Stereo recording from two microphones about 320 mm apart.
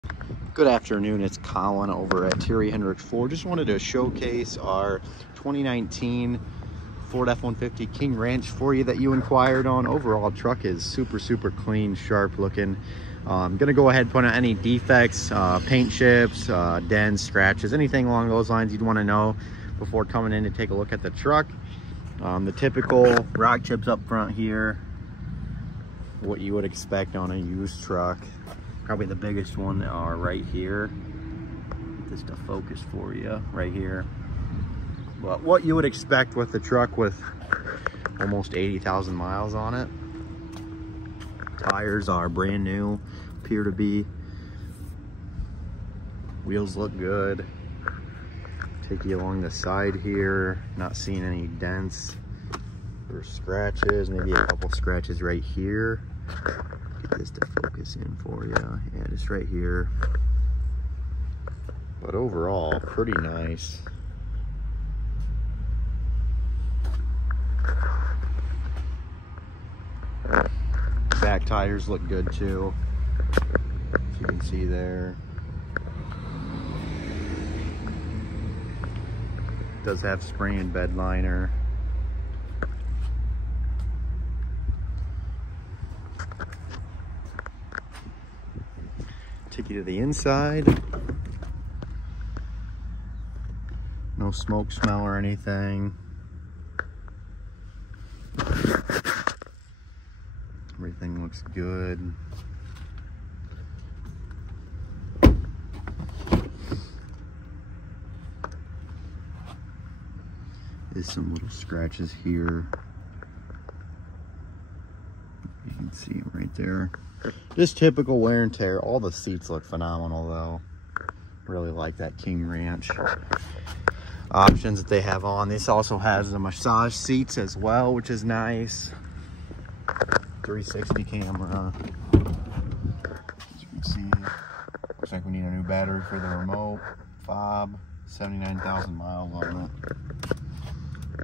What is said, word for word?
Good afternoon, it's Colin over at Terry Hendricks Ford. Just wanted to showcase our twenty nineteen Ford F one fifty King Ranch for you that you inquired on. Overall, truck is super, super clean, sharp looking. I'm gonna go ahead and point out any defects, uh, paint chips, uh, dents, scratches, anything along those lines you'd wanna know before coming in to take a look at the truck. Um, the typical rock chips up front here, what you would expect on a used truck. Probably the biggest one are right here. Just to focus for you right here. But what you would expect with the truck with almost eighty thousand miles on it. Tires are brand new, appear to be. Wheels look good. Take you along the side here, not seeing any dents or scratches, maybe a couple scratches right here. Get this to focus in for you. Yeah, just right here. But overall, pretty nice. Back tires look good too, as you can see there. It does have spring and bed liner. Take you to the inside. No smoke smell or anything. Everything looks good. There's some little scratches here. You can see it right there. Just typical wear and tear. All the seats look phenomenal though. Really like that King Ranch options that they have on. This also has the massage seats as well, which is nice. three sixty camera. As you can see, looks like we need a new battery for the remote fob. seventy-nine thousand miles on it.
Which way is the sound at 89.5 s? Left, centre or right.
Centre.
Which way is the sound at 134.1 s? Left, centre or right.
Right.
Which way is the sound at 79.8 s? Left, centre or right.
Centre.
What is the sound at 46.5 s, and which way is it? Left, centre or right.
Speech, centre.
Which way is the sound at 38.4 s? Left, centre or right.
Centre.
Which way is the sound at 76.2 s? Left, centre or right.
Centre.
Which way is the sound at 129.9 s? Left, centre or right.
Right.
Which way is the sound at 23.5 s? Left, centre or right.
Centre.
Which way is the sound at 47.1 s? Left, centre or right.
Centre.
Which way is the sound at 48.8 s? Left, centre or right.
Centre.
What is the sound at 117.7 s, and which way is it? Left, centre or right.
Speech, left.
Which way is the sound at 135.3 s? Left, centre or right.
Left.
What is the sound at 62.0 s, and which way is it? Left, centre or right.
Speech, centre.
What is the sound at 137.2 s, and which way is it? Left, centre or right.
Speech, centre.